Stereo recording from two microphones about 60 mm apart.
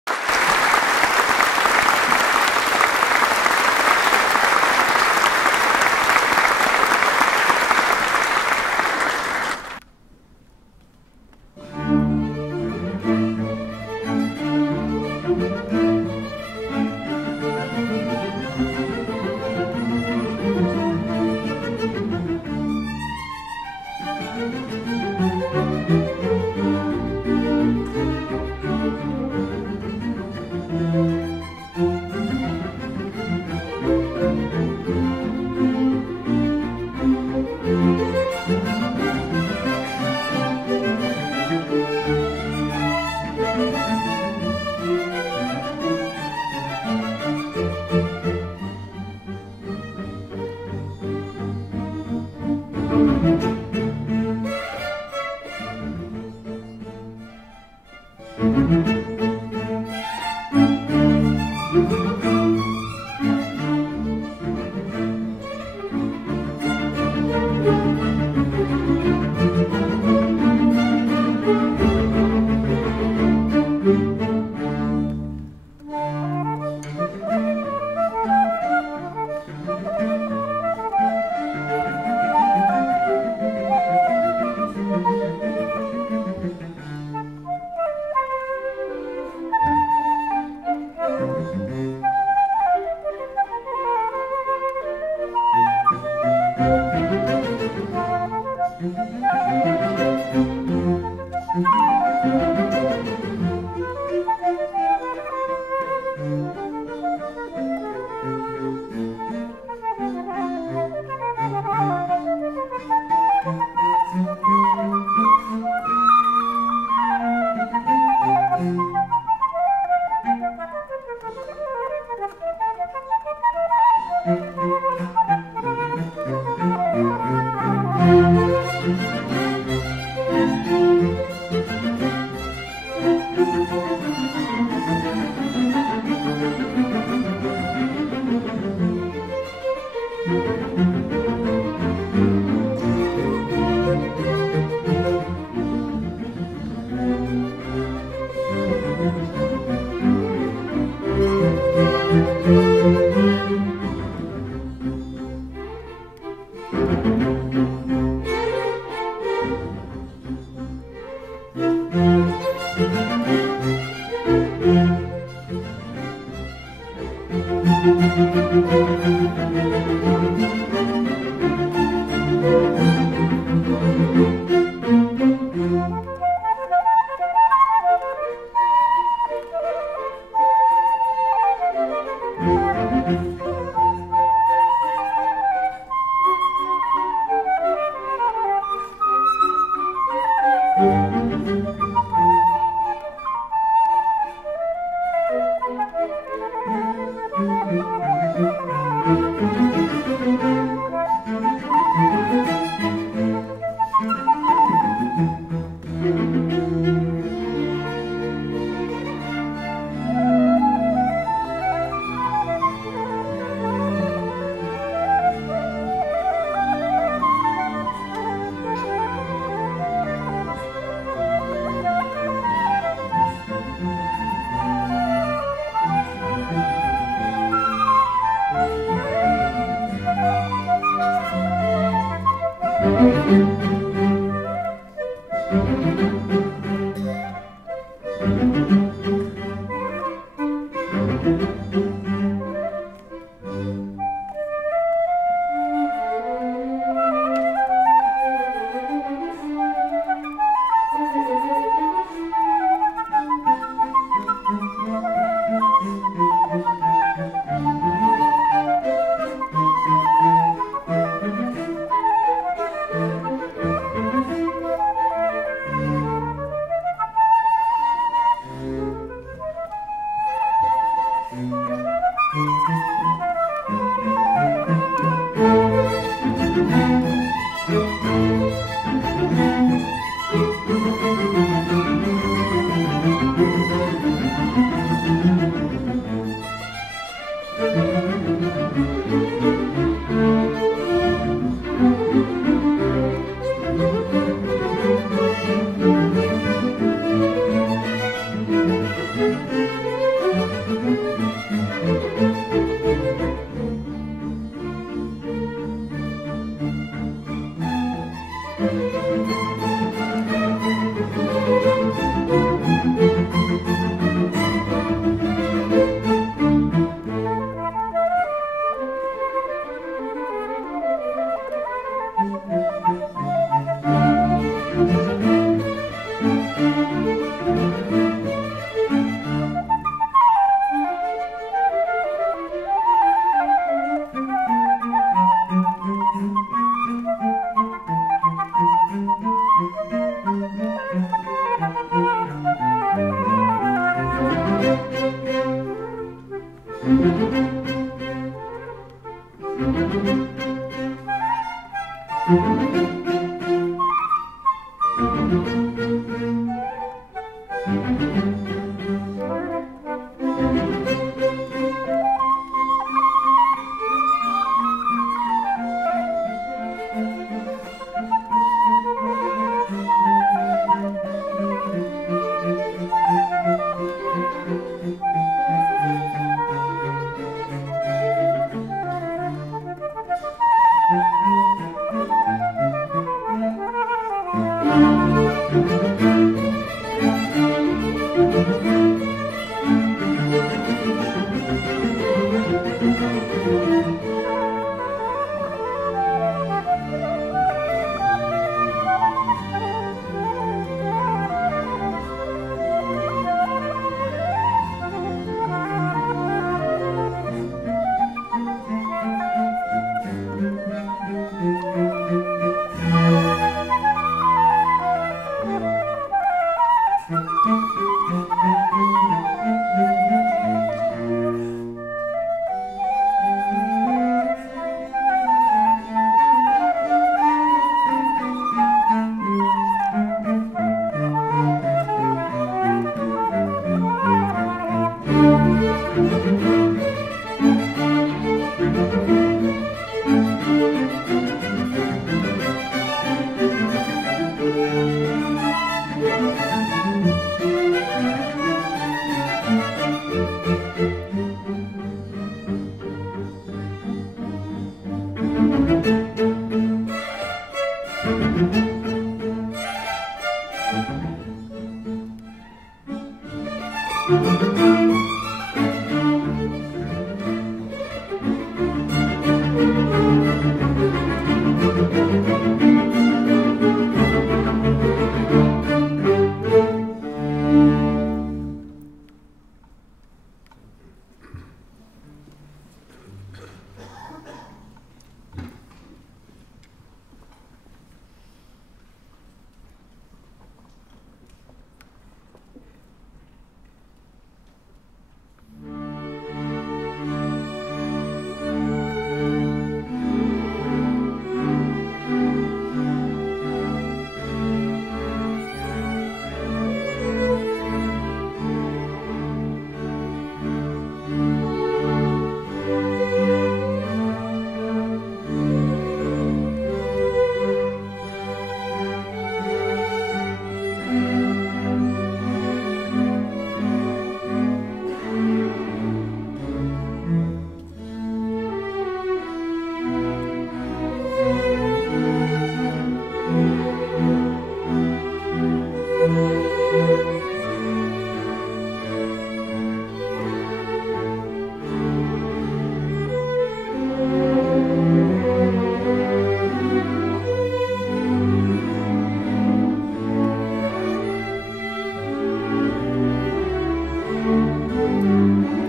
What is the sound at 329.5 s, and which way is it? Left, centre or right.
Flute, right.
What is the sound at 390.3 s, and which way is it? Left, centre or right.
Music, left.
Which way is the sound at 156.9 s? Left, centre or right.
Left.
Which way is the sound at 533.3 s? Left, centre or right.
Right.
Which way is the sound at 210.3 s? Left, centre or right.
Right.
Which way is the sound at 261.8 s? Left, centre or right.
Right.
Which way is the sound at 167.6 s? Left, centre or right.
Left.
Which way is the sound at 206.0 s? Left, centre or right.
Left.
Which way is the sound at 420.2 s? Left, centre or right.
Right.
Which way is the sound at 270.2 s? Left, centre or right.
Right.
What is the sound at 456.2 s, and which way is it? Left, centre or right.
Music, left.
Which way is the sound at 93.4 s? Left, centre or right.
Right.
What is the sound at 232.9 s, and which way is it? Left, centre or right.
Cello, right.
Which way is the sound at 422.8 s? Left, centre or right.
Right.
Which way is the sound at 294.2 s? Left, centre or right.
Left.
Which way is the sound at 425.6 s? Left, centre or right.
Right.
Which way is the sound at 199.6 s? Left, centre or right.
Right.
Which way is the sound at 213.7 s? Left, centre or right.
Right.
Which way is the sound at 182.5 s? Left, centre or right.
Right.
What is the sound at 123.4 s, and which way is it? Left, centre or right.
Flute, right.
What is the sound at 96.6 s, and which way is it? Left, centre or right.
Music, right.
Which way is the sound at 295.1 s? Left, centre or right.
Left.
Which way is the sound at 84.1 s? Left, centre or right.
Right.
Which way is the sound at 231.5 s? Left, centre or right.
Right.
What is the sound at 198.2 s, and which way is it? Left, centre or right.
Flute, right.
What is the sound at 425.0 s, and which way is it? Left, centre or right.
Flute, right.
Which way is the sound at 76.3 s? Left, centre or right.
Right.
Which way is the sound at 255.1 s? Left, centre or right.
Right.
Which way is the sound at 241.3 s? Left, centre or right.
Left.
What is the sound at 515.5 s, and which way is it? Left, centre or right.
Music, right.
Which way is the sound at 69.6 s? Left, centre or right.
Left.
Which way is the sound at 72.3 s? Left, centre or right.
Left.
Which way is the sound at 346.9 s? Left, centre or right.
Left.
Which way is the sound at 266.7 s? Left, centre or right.
Right.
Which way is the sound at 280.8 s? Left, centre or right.
Left.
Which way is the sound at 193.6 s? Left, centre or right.
Right.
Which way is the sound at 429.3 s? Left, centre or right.
Right.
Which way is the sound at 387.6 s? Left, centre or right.
Right.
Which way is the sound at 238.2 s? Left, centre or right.
Left.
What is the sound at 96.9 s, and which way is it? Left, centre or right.
Music, left.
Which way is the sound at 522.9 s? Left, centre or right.
Centre.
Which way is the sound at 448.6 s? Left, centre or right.
Right.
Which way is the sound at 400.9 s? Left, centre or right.
Right.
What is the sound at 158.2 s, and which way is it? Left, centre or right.
Music, right.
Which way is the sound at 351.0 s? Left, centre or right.
Right.